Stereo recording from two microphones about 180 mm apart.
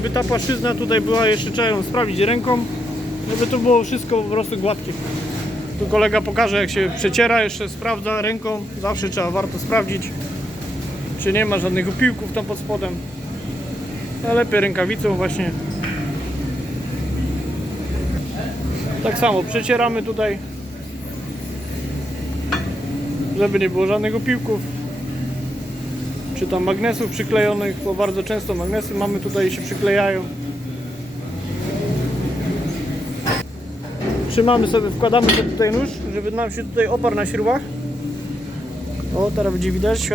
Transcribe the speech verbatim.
By ta płaszczyzna tutaj była, jeszcze trzeba ją sprawdzić ręką, żeby to było wszystko po prostu gładkie. Tu kolega pokaże, jak się przeciera, jeszcze sprawdza ręką, zawsze trzeba, warto sprawdzić, czy nie ma żadnych opiłków tam pod spodem. Najlepiej rękawicą właśnie. Tak samo przecieramy tutaj, żeby nie było żadnych opiłków czy tam magnesów przyklejonych, bo bardzo często magnesy mamy tutaj się przyklejają. Trzymamy sobie, wkładamy sobie tutaj nóż, żeby nam się tutaj oparł na śrubach. O, teraz będzie widać.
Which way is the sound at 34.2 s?
30° left (ahead or behind).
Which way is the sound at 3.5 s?
40° left (ahead or behind).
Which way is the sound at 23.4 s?
5° right (ahead or behind).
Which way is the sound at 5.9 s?
5° left (ahead or behind).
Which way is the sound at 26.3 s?
5° right (ahead or behind).